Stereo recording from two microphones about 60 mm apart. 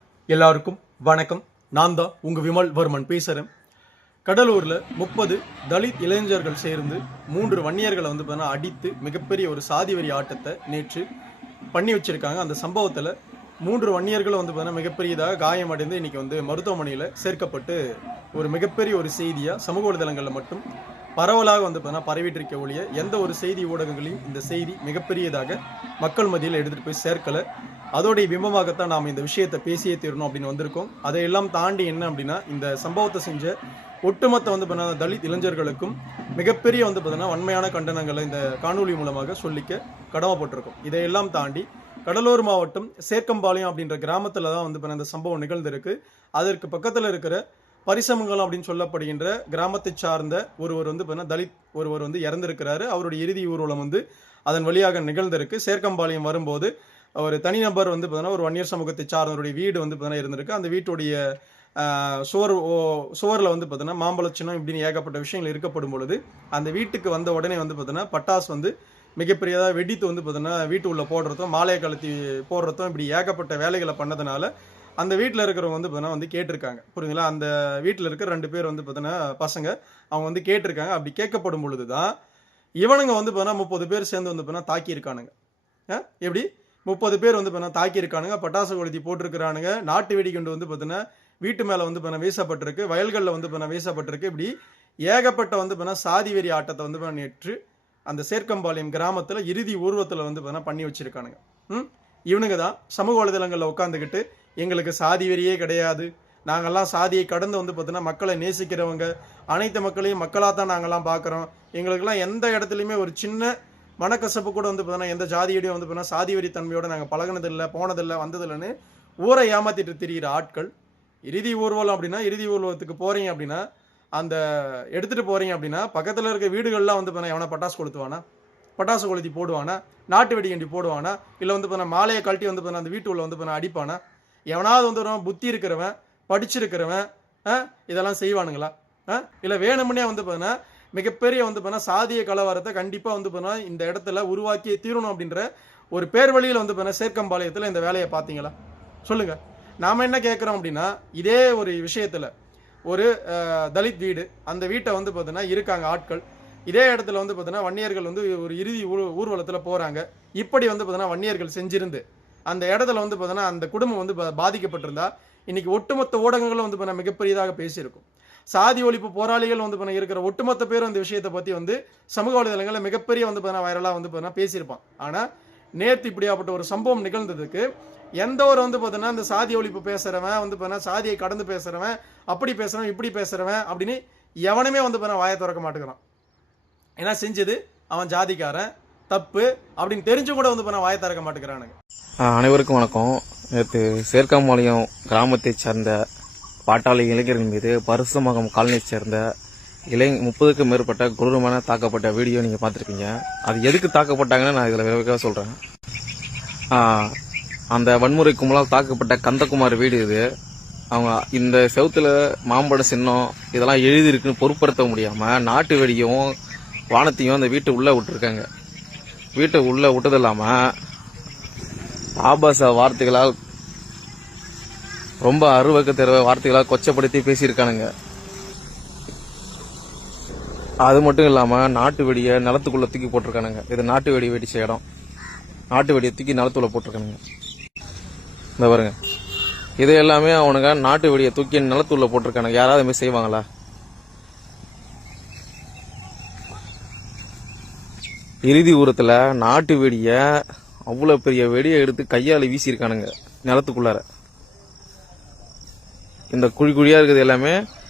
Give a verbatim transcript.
எல்லாருக்கும் வணக்கம். நான் தான் உங்கள் விமல் வர்மன் பேசுகிறேன். கடலூரில் முப்பது தலித் இளைஞர்கள் சேர்ந்து மூன்று வன்னியர்களை வந்து பார்த்தீங்கன்னா அடித்து மிகப்பெரிய ஒரு சாதி வரி ஆட்டத்தை நேற்று பண்ணி வச்சுருக்காங்க. அந்த சம்பவத்தில் மூன்று வன்னியர்கள் வந்து பார்த்தீங்கன்னா மிகப்பெரியதாக காயமடைந்து இன்றைக்கி வந்து மருத்துவமனையில் சேர்க்கப்பட்டு ஒரு மிகப்பெரிய ஒரு செய்தியாக சமூக வலைதளங்களில் மட்டும் பரவலாக வந்து பார்த்தீங்கன்னா பரவிட்டிருக்க ஒழிய எந்த ஒரு செய்தி ஊடகங்களையும் இந்த செய்தி மிகப்பெரியதாக மக்கள் மத்தியில் எடுத்துகிட்டு போய் சேர்க்கலை. அதோடைய பிம்பமாகத்தான் நாம் இந்த விஷயத்தை பேசியே தீரணும் அப்படின்னு வந்திருக்கோம். அதையெல்லாம் தாண்டி என்ன அப்படின்னா, இந்த சம்பவத்தை செஞ்ச ஒட்டுமொத்த வந்து பார்த்தீங்கன்னா தலித் இளைஞர்களுக்கும் மிகப்பெரிய வந்து பார்த்தீங்கன்னா வன்மையான கண்டனங்களை இந்த காணொலி மூலமாக சொல்லிக்க கடமைப்பட்டிருக்கோம். இதையெல்லாம் தாண்டி கடலூர் மாவட்டம் சேர்க்கம்பாளையம் அப்படின்ற கிராமத்தில் தான் வந்து பார்த்தீங்கன்னா இந்த சம்பவம் நிகழ்ந்திருக்கு. அதற்கு பக்கத்தில் இருக்கிற பரிசமங்கலம் அப்படின்னு சொல்லப்படுகின்ற கிராமத்தை சார்ந்த ஒருவர் வந்து பார்த்தீங்கன்னா தலித் ஒருவர் வந்து இறந்திருக்கிறாரு. அவருடைய இறுதி ஊர்வலம் வந்து அதன் வழியாக நிகழ்ந்திருக்கு. சேர்க்கம்பாளையம் வரும்போது ஒரு தனிநபர் வந்து பார்த்தீங்கன்னா ஒரு வன்னியர் சமூகத்தை சார்ந்தவருடைய வீடு வந்து பார்த்தீங்கன்னா இருந்திருக்கு. அந்த வீட்டுடைய சுவர் சுவரில் வந்து பார்த்தீங்கன்னா மாம்பழச்சினம் இப்படின்னு ஏகப்பட்ட விஷயங்கள் இருக்கப்படும் பொழுது அந்த வீட்டுக்கு வந்த உடனே வந்து பார்த்தீங்கன்னா பட்டாசு வந்து மிகப்பெரியதாக வெடித்து வந்து பார்த்தீங்கன்னா வீட்டு உள்ள போடுறதும் மாலையை கழுத்தி போடுறதும் இப்படி ஏகப்பட்ட வேலைகளை பண்ணதுனால அந்த வீட்டில் இருக்கிறவங்க வந்து பார்த்தீங்கன்னா வந்து கேட்டிருக்காங்க. புரியுதுங்களா? அந்த வீட்டில் இருக்கிற ரெண்டு பேர் வந்து பார்த்தீங்கன்னா பசங்க அவங்க வந்து கேட்டிருக்காங்க. அப்படி கேட்கப்படும் பொழுது தான் இவனுங்க வந்து பார்த்தீங்கன்னா முப்பது பேர் சேர்ந்து வந்து பார்த்தீங்கன்னா தாக்கியிருக்கானுங்க. எப்படி முப்பது பேர் வந்து பார்த்தீங்கன்னா தாக்கியிருக்கானுங்க, பட்டாசு கொளுத்தி போட்டிருக்கிறானுங்க, நாட்டு வெடிகுண்டு வந்து பார்த்தீங்கன்னா வீட்டு மேலே வந்து பார்த்தீங்கன்னா வீசப்பட்டிருக்கு, வயல்களில் வந்து பார்த்தீங்கன்னா வீசப்பட்டிருக்கு. இப்படி ஏகப்பட்ட வந்து பார்த்தீங்கன்னா சாதி வெறி ஆட்டத்தை வந்து பார்த்தீங்கன்னா நேற்று அந்த சேர்க்கம்பாளையம் கிராமத்தில் இறுதி ஊர்வத்தில் வந்து பார்த்தீங்கன்னா பண்ணி வச்சிருக்கானுங்க. ம் இவனுங்க தான் சமூக வலைதளங்களில் உட்காந்துக்கிட்டு எங்களுக்கு சாதி வெறியே கிடையாது, நாங்கள்லாம் சாதியை கடந்து வந்து பார்த்தீங்கன்னா மக்களை நேசிக்கிறவங்க, அனைத்து மக்களையும் மக்களாக தான் நாங்கள்லாம் பார்க்குறோம், எங்களுக்கெல்லாம் எந்த இடத்துலையுமே ஒரு சின்ன மனக்கசப்பு கூட வந்து பார்த்தீங்கன்னா எந்த ஜாதியோடையும் வந்து பார்த்தீங்கன்னா சாதி வெறி தன்மையோடு நாங்கள் பழகினதில்லை, போனதில்லை, வந்ததில்லைன்னு ஊரை ஏமாற்றிட்டு திரிகிற ஆட்கள் இறுதி ஊர்வலம் அப்படின்னா இறுதி ஊர்வலத்துக்கு போகிறீங்க அப்படின்னா அந்த எடுத்துகிட்டு போகிறீங்க அப்படின்னா பக்கத்தில் இருக்க வீடுகள்லாம் வந்து பார்த்தீங்கன்னா எவனா பட்டாசு கொளுத்துவானா, பட்டாசு கொளுத்தி போடுவானா, நாட்டு வெடிகண்டி போடுவானா, இல்லை வந்து பார்த்தீங்கன்னா மாலையை கழட்டி வந்து பார்த்தீங்கன்னா அந்த வீட்டு உள்ள வந்து பார்த்தீங்கன்னா அடிப்பானா? எவனாவது வந்து புத்தி இருக்கிறவன் படிச்சிருக்கிறவன் இதெல்லாம் செய்வானுங்களா? இல்லை வேணுமுன்னே வந்து பார்த்தீங்கன்னா மிகப்பெரிய வந்து பார்த்தீங்கன்னா சாதிய கலவரத்தை கண்டிப்பாக வந்து பார்த்தீங்கன்னா இந்த இடத்துல உருவாக்கியே தீரணும் அப்படின்ற ஒரு பேர் வழியில் வந்து பார்த்தீங்கன்னா சேர்க்கம்பாளையத்தில் இந்த வேலையை பார்த்தீங்களா? சொல்லுங்கள். நாம் என்ன கேட்குறோம் அப்படின்னா, இதே ஒரு விஷயத்தில் ஒரு தலித் வீடு, அந்த வீட்டை வந்து பார்த்தீங்கன்னா இருக்காங்க ஆட்கள், இதே இடத்துல வந்து பார்த்தீங்கன்னா வன்னியர்கள் வந்து ஒரு இறுதி ஊர் ஊர்வலத்தில் போகிறாங்க. இப்படி வந்து பார்த்தீங்கன்னா வன்னியர்கள் செஞ்சிருந்து அந்த இடத்துல வந்து பார்த்தீங்கன்னா அந்த குடும்பம் வந்து பாதிக்கப்பட்டிருந்தா இன்னைக்கு ஒட்டுமொத்த ஊடகங்களும் வந்து பார்த்தீங்கன்னா மிகப்பெரியதாக பேசியிருக்கும். சாதி ஒழிப்பு போராளிகள் வந்து பண்ண இருக்கிற ஒட்டுமொத்த பேரும் இந்த விஷயத்தை பற்றி வந்து சமூக வலைதளங்களில் மிகப்பெரிய வந்து பார்த்தீங்கன்னா வைரலாக வந்து பார்த்தீங்கன்னா பேசியிருப்பான். ஆனால் நேற்று இப்படியாப்பட்ட ஒரு சம்பவம் நிகழ்ந்ததுக்கு எந்த ஒரு வந்து பார்த்தீங்கன்னா இந்த சாதி ஒழிப்பு பேசுகிறவன் வந்து பார்த்தீங்கன்னா சாதியை கடந்து பேசுகிறவன், அப்படி பேசுகிறவன், இப்படி பேசுகிறவன் அப்படின்னு எவனுமே வந்து பார்த்தீங்கன்னா வாயை திறக்க மாட்டேங்கிறான். ஏன்னா செஞ்சது அவன் ஜாதிக்காரன், தப்பு அப்படின்னு தெரிஞ்சு கூட வந்து பார்த்தீங்கன்னா வாயை திறக்க மாட்டேங்கிறானுங்க. அனைவருக்கும் வணக்கம். நேற்று சேர்க்கம்பாளையம் கிராமத்தை சார்ந்த பாட்டாளி இளைஞர்கள் மீது பரிசுமகம் காலனியை சேர்ந்த இளை முப்பதுக்கும் மேற்பட்ட கொடூரமான தாக்கப்பட்ட வீடியோ நீங்கள் பார்த்துருப்பீங்க. அது எதுக்கு தாக்கப்பட்டாங்கன்னு நான் இதில் விரைவாக சொல்கிறேன். அந்த வன்முறை கும்பலால் தாக்கப்பட்ட கந்தகுமார் வீடு இது. அவங்க இந்த செவுத்துல மாம்பழ சின்னம் இதெல்லாம் எழுதியிருக்குன்னு பொருட்படுத்த முடியாமல் நாட்டு வெடியும் வானத்தையும் அந்த வீட்டை உள்ளே விட்டுருக்காங்க. வீட்டை உள்ளே விட்டது இல்லாமல் ஆபாச வார்த்தைகளால் ரொம்ப அருவக்க தெருவ வார்த்தைகளால் கொச்சப்படுத்தி பேசியிருக்கானுங்க. அது மட்டும் இல்லாமல் நாட்டு வெடியை நிலத்துக்குள்ள தூக்கி போட்டிருக்கானுங்க. இது நாட்டு வெடி வெடிச்ச இடம். நாட்டு வெடியை தூக்கி நிலத்துக்குள்ள போட்டிருக்கானுங்க. இந்த பாருங்க, இது எல்லாமே அவனுங்க நாட்டு வெடியை தூக்கி நிலத்துக்குள்ள போட்டிருக்கானுங்க. யாராவது மாதிரி செய்வாங்களா? இறுதி ஊரத்தில் நாட்டு வெடியை அவ்வளோ பெரிய வெடியை எடுத்து கையால் வீசியிருக்கானுங்க நிலத்துக்குள்ளார. இந்த குழி குழியா இருக்குது எல்லாமே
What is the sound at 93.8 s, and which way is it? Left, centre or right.
Speech, left.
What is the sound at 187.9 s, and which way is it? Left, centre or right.
A man's voice, left.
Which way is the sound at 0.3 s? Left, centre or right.
Left.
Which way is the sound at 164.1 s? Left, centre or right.
Left.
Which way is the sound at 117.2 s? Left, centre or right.
Left.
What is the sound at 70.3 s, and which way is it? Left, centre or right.
Speech, left.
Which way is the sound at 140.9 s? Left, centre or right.
Left.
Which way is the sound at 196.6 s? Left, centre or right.
Right.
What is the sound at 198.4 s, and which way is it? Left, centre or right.
Speech, centre.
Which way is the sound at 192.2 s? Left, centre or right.
Centre.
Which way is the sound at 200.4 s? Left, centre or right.
Centre.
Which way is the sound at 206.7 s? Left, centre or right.
Centre.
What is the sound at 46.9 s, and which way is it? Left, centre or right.
Speech, left.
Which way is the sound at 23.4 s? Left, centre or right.
Left.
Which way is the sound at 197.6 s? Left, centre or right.
Centre.